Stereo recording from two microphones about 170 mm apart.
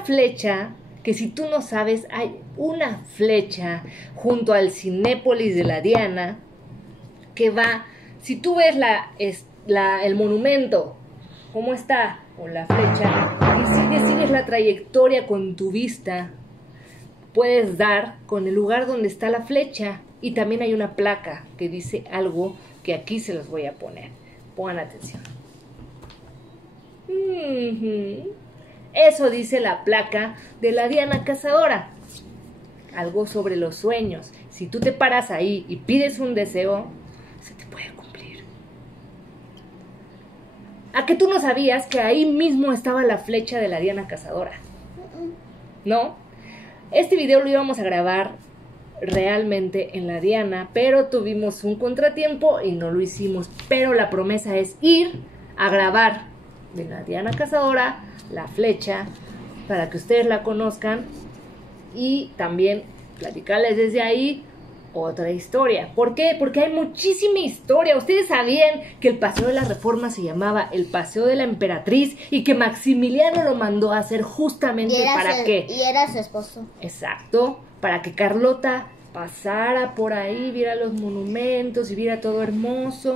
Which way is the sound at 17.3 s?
5° right (ahead or behind).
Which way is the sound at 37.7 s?
10° right (ahead or behind).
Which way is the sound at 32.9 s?
10° right (ahead or behind).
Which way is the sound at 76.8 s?
10° right (ahead or behind).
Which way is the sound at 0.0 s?
10° right (ahead or behind).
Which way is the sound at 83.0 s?
Centre (ahead or behind).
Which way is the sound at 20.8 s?
5° right (ahead or behind).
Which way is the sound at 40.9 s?
10° right (ahead or behind).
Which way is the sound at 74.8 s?
20° left (ahead or behind).